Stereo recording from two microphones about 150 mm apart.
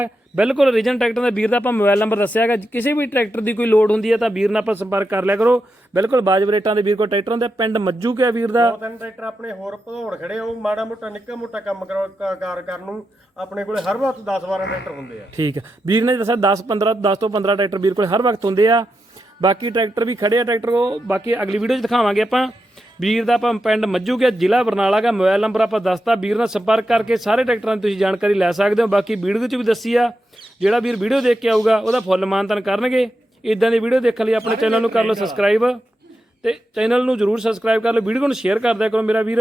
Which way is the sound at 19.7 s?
25° right (ahead or behind).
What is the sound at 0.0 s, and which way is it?
A man's voice, 5° right (ahead or behind).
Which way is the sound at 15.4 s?
30° right (ahead or behind).